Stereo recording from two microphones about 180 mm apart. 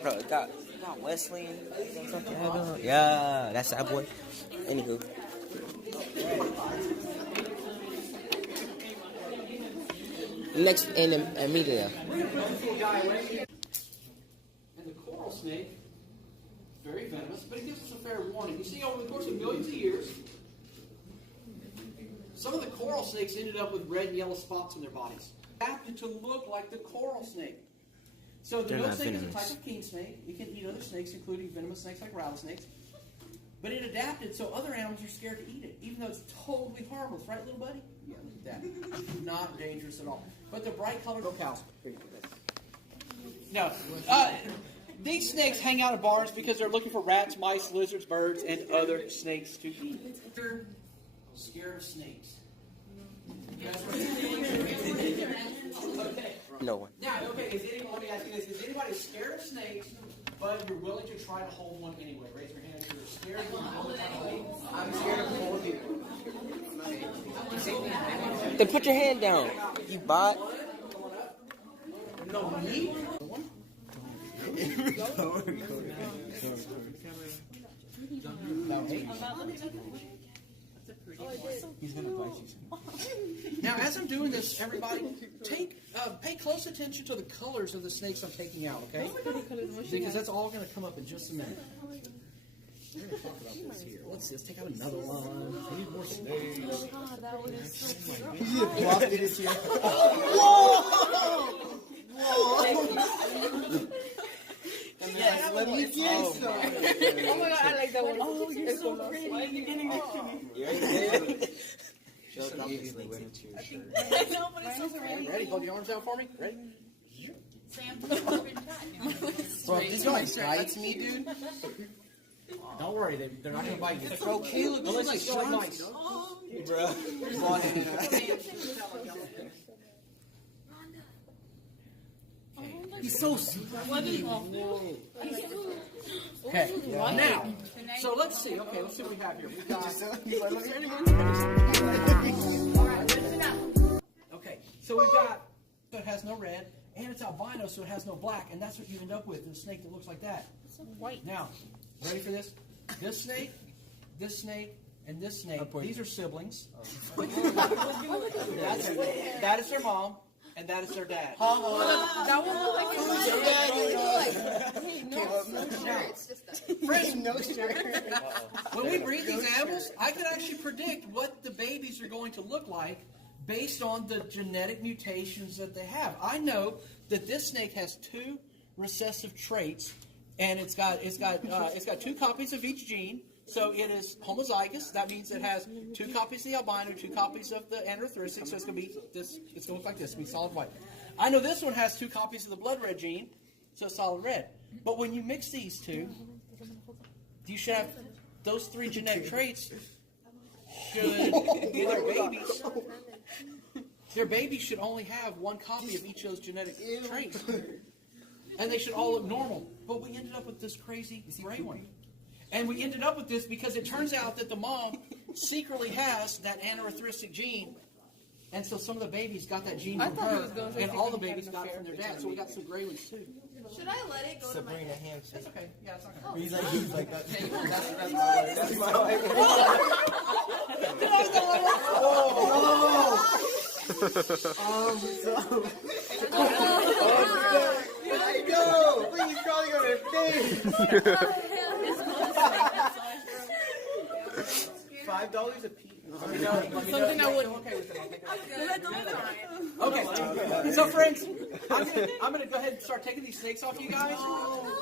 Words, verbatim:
Bro, it got, it got Wesleyan. Yeah, that's that boy. Anywho. Next in a media. And the coral snake, very venomous, but it gives us a fair warning. You see, over the course of millions of years, some of the coral snakes ended up with red and yellow spots on their bodies. Adapted to look like the coral snake. So the milk snake is a type of king snake. You can eat other snakes, including venomous snakes like rattlesnakes. But it adapted so other animals are scared to eat it, even though it's totally harmless. Right, little buddy? Yeah, look at that. Not dangerous at all. But the bright colored cows. No. Uh, these snakes hang out in barns because they're looking for rats, mice, lizards, birds, and other snakes to eat. They're scared of snakes. Okay. No one. Now, okay, is anyone, let me ask you this. Is anybody scared of snakes, but you're willing to try to hold one anyway? Raise your hand if you're scared of one. I'm scared of holding people. Then put your hand down, you bot. No, me? No, me? He's gonna bite you. Now, as I'm doing this, everybody, take uh, pay close attention to the colors of the snakes I'm taking out, okay? Because that's all going to come up in just a minute. We're going to talk about this here. Let's see. Let's take out another one. I need more snakes. Whoa! And yeah, like, let me get oh, some. Oh my god, I like that one. Oh, you're it's so pretty. Why are you getting next to me? You're right. Just obviously went into your shirt. I know, but it's so pretty. Ready? Hold your arms out for me. Ready? Sam, bro, this guy bites me, dude. Don't worry, they, they're not going to bite you. Bro, Caleb, this is like so nice. Oh, bro. He's so sweet. Okay, yeah. Now, so let's see. Okay, let's see what we have here. We got. Okay, so we've got. So it has no red, and it's albino, so it has no black, and that's what you end up with in a snake that looks like that. It's so white. Now, ready for this? This snake, this snake, and this snake. These are siblings. That's, that is their mom. And that is their dad. Oh, oh. That one look like his dad. No shirt. When we breed these animals, I can actually predict what the babies are going to look like based on the genetic mutations that they have. I know that this snake has two recessive traits, and it's got it's got uh, it's got two copies of each gene. So it is homozygous. That means it has two copies of the albino, two copies of the anarthristic. So it's going to be this. It's going to look like this. It's going to be solid white. I know this one has two copies of the blood red gene, so it's solid red. But when you mix these two, you should have those three genetic traits. Should their babies? Their babies should only have one copy of each of those genetic traits, and they should all look normal. But we ended up with this crazy gray one. And we ended up with this because it turns out that the mom secretly has that anarthristic gene. And so some of the babies got that gene from her, and all the babies got it from their dad. So we got some gray ones too. Should I let it go Sabrina to my hand? That's okay. Yeah, it's not going to hurt. He's like, he's like that. That's, that's my wife. That's my wife. Oh, so. Oh, there you go. Please, crawling on her face. Five dollars a piece. Let me know. Let me Something know. I wouldn't. Okay with it. Okay. Okay. So, friends, I'm gonna, I'm gonna go ahead and start taking these snakes off you guys.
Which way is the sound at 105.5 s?
25° left (ahead or behind).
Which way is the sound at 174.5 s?
25° left (ahead or behind).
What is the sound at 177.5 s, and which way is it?
A woman's voice, 30° left (ahead or behind).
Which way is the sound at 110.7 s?
30° left (ahead or behind).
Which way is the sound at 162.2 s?
25° left (ahead or behind).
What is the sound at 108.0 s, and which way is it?
Speech, 25° left (ahead or behind).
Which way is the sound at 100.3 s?
35° left (ahead or behind).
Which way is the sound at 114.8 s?
25° left (ahead or behind).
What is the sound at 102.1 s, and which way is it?
Chatter, 25° left (ahead or behind).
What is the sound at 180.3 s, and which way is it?
A man's voice, 35° left (ahead or behind).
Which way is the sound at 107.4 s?
45° left (ahead or behind).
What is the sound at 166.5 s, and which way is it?
A woman's voice, 20° left (ahead or behind).